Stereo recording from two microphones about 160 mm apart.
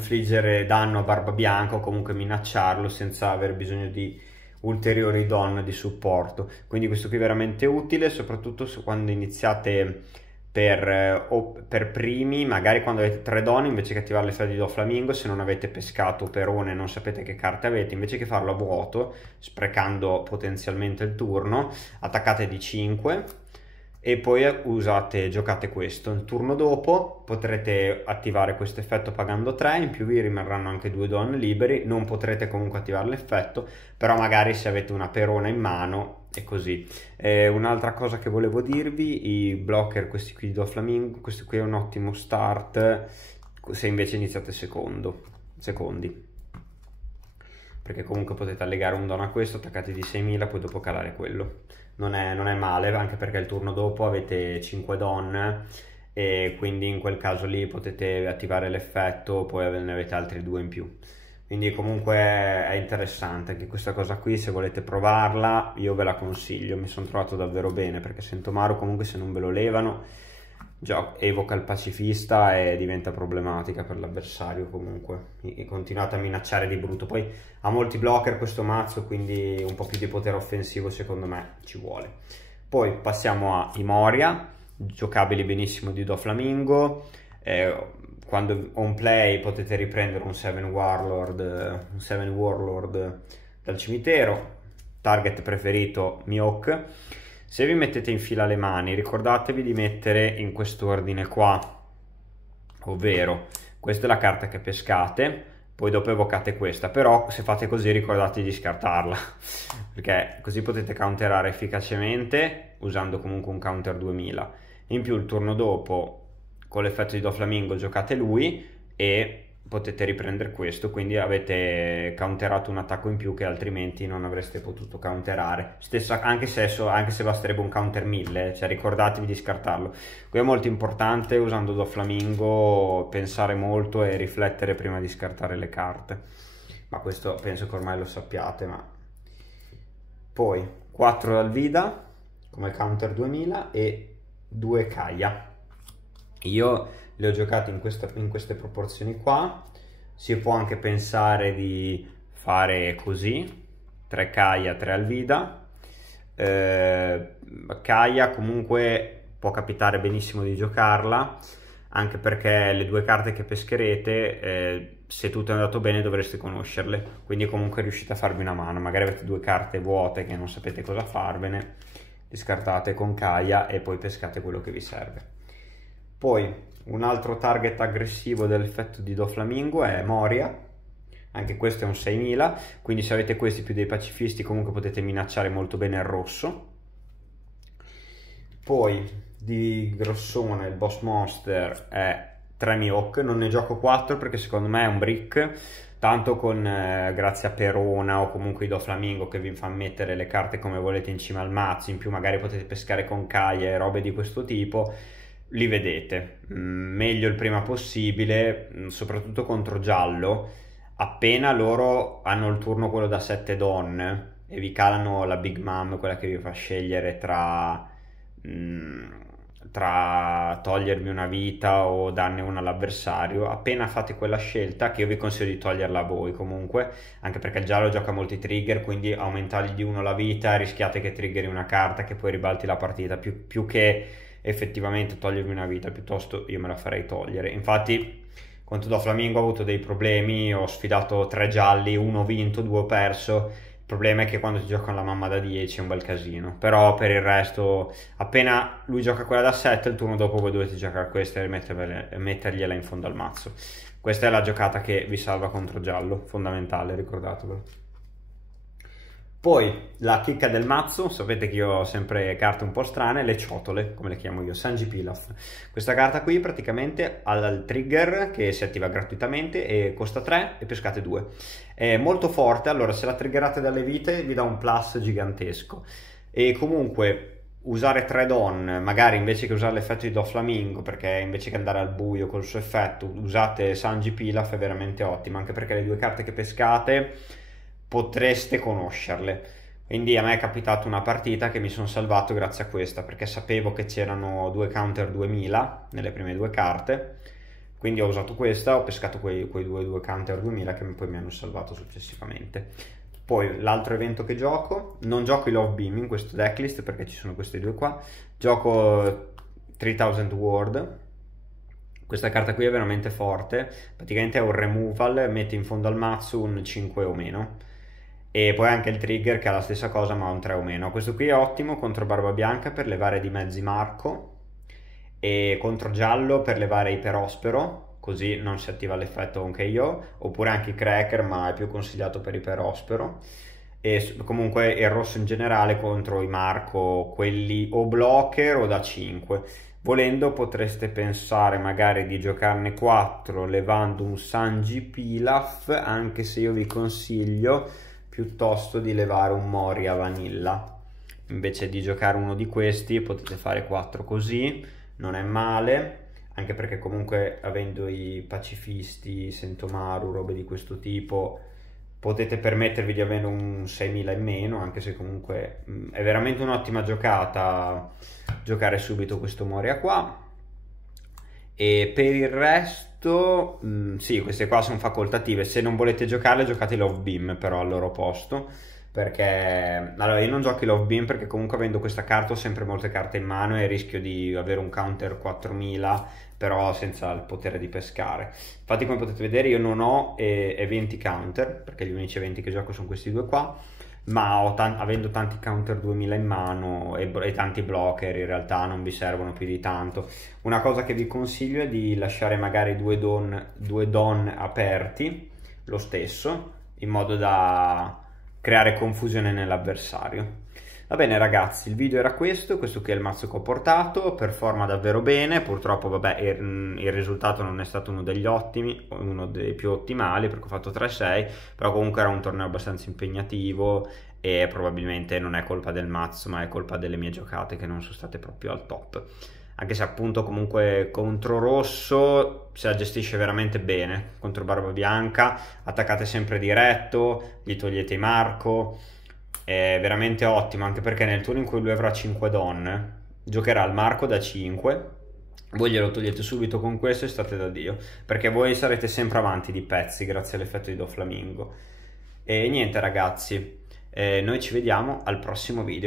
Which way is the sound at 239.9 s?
5° left (ahead or behind).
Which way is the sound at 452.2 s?
10° left (ahead or behind).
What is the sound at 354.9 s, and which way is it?
Speech, 5° left (ahead or behind).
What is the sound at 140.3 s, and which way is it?
Speech, 20° left (ahead or behind).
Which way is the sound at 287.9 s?
Centre (ahead or behind).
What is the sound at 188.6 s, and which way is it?
Speech, 25° left (ahead or behind).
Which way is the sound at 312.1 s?
5° left (ahead or behind).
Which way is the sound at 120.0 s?
5° left (ahead or behind).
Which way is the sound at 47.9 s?
15° left (ahead or behind).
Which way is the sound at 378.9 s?
25° left (ahead or behind).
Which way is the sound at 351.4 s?
Centre (ahead or behind).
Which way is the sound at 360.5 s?
10° left (ahead or behind).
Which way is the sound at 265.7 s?
Centre (ahead or behind).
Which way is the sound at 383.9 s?
5° left (ahead or behind).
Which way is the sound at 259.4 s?
20° left (ahead or behind).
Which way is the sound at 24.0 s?
5° left (ahead or behind).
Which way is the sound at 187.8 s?
25° left (ahead or behind).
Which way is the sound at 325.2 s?
10° left (ahead or behind).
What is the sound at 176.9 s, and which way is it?
Speech, 15° left (ahead or behind).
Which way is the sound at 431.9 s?
Centre (ahead or behind).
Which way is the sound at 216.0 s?
10° left (ahead or behind).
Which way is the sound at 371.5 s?
5° left (ahead or behind).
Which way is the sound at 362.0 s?
15° left (ahead or behind).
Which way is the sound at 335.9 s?
10° left (ahead or behind).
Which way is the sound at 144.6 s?
25° left (ahead or behind).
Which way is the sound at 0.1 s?
10° left (ahead or behind).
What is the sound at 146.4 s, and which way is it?
Speech, 10° left (ahead or behind).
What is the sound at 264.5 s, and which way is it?
Speech, 20° left (ahead or behind).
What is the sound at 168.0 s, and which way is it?
Speech, 15° left (ahead or behind).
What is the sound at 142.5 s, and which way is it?
Speech, 25° left (ahead or behind).